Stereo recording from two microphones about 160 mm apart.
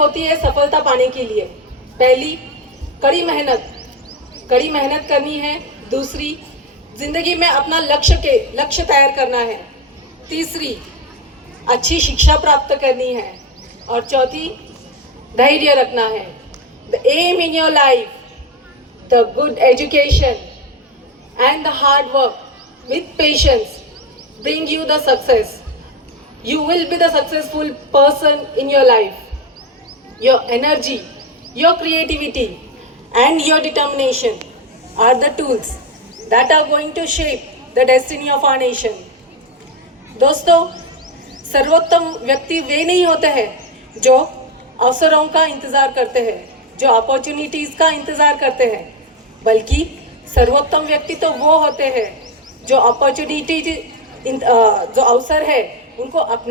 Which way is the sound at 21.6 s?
65° right (ahead or behind).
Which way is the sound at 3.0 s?
50° right (ahead or behind).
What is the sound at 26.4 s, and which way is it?
A woman's voice, 70° right (ahead or behind).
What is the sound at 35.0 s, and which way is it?
Speech, 60° right (ahead or behind).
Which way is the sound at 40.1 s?
55° right (ahead or behind).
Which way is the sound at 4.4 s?
50° right (ahead or behind).